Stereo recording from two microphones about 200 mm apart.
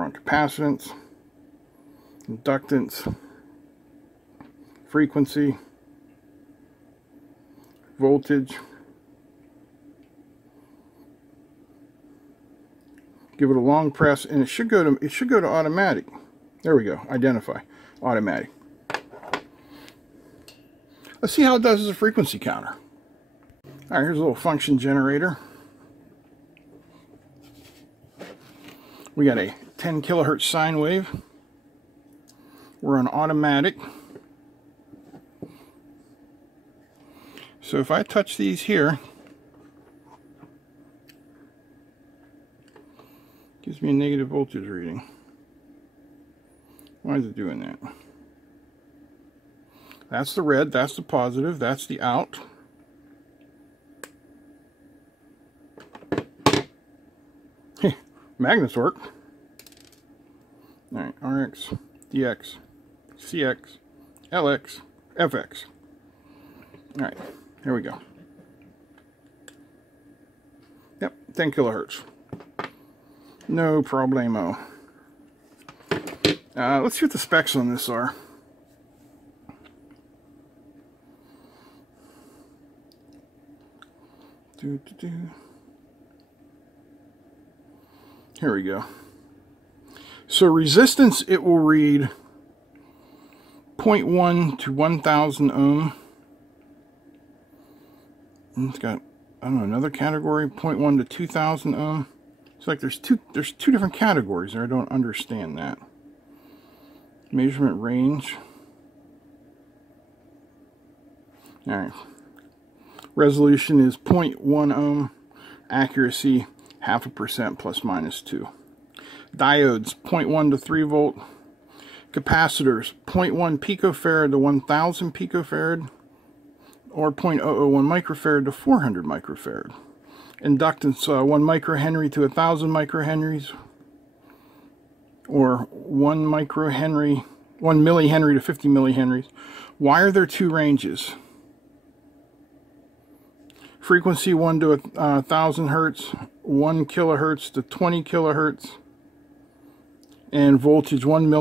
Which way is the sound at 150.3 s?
25° right (ahead or behind).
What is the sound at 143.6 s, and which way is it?
Speech, 20° right (ahead or behind).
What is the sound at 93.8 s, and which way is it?
Speech, 30° right (ahead or behind).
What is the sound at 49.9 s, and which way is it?
Speech, 20° right (ahead or behind).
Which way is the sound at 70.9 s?
15° right (ahead or behind).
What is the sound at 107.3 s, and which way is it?
Speech, 30° right (ahead or behind).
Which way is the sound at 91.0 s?
25° right (ahead or behind).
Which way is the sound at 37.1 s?
Centre (ahead or behind).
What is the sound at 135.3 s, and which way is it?
Speech, 25° right (ahead or behind).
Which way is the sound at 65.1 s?
20° right (ahead or behind).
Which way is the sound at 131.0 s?
25° right (ahead or behind).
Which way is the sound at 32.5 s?
15° right (ahead or behind).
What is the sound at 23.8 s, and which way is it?
Speech, 20° right (ahead or behind).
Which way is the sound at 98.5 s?
30° right (ahead or behind).